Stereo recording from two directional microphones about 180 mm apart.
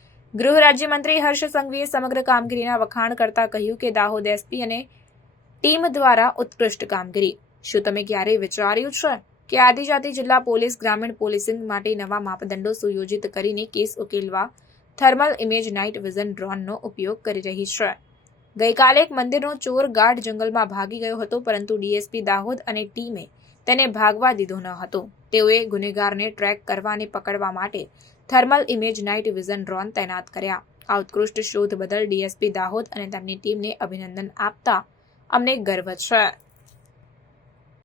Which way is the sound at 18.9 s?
15° left (ahead or behind).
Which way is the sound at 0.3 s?
15° left (ahead or behind).